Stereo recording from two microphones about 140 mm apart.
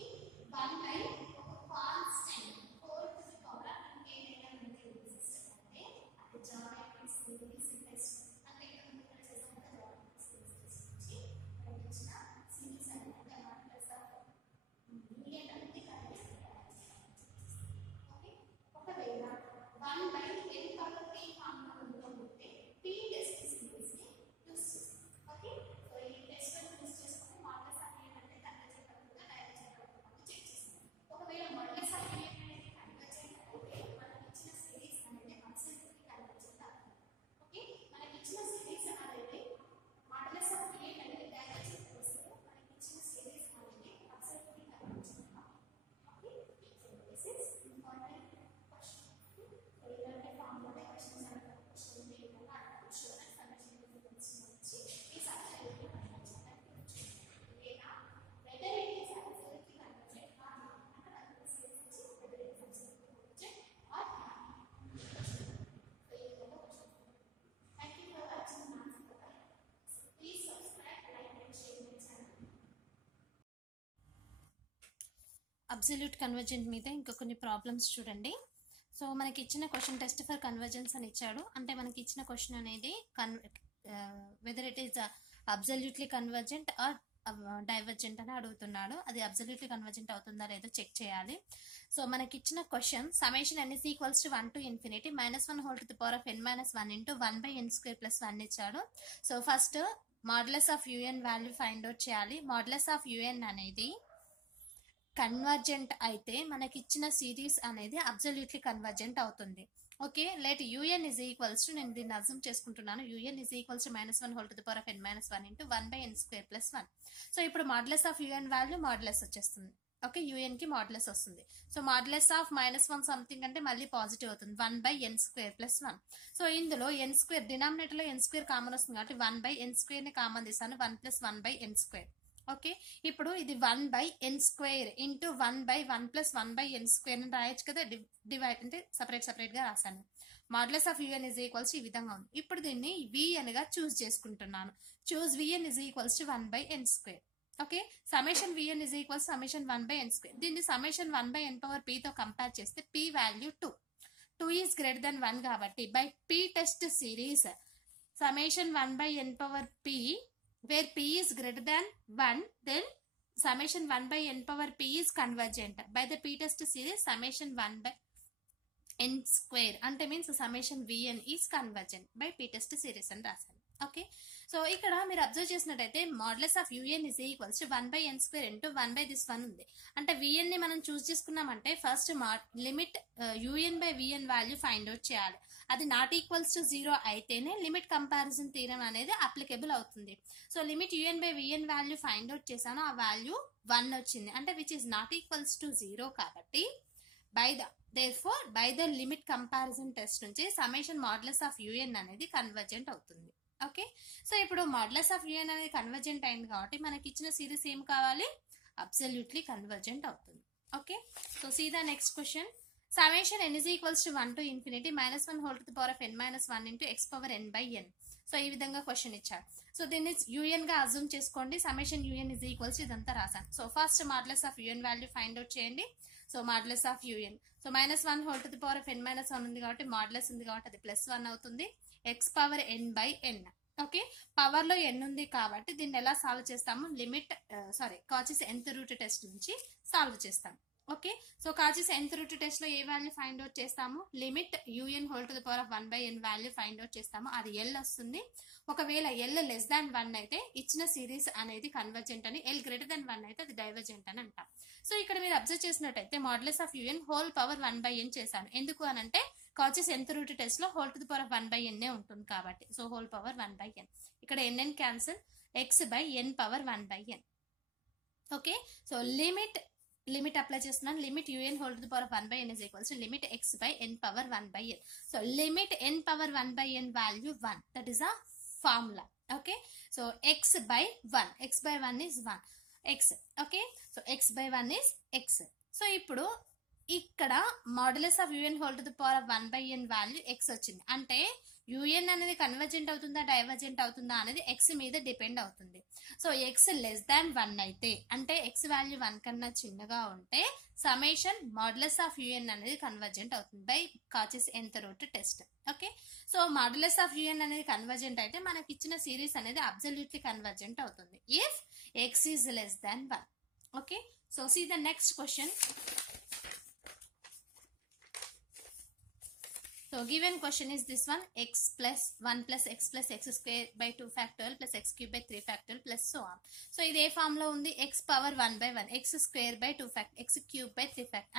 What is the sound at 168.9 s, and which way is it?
A woman's voice, 35° left (ahead or behind).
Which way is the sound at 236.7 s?
30° left (ahead or behind).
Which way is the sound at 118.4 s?
30° left (ahead or behind).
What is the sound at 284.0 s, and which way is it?
A woman's voice, 30° left (ahead or behind).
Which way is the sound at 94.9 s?
35° left (ahead or behind).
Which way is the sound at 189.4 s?
35° left (ahead or behind).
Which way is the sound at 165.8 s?
30° left (ahead or behind).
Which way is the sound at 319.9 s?
35° left (ahead or behind).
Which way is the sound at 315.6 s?
90° left.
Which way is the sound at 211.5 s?
35° left (ahead or behind).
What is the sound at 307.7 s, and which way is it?
A woman's voice, 35° left (ahead or behind).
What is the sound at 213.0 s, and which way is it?
A woman's voice, 30° left (ahead or behind).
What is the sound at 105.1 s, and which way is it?
A woman's voice, 30° left (ahead or behind).